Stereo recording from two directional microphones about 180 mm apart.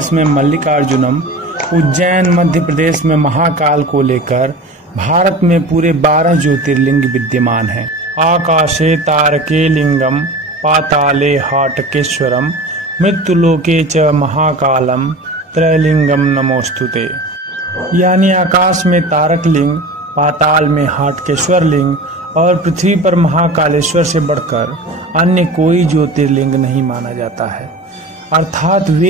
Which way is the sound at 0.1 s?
45° right (ahead or behind).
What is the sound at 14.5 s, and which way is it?
A man's voice, 45° right (ahead or behind).